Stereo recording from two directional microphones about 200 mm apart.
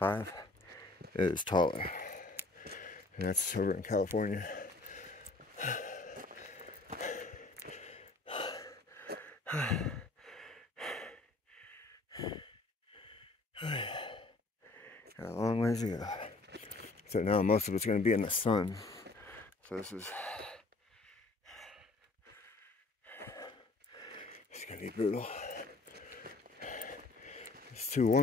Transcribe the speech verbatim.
five is taller. And that's over in California. Got a long ways to go. So now most of it's going to be in the sun. So this is it's going to be brutal. It's too warm.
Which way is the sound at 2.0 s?
45° left (ahead or behind).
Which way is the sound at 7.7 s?
35° left (ahead or behind).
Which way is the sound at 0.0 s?
10° left (ahead or behind).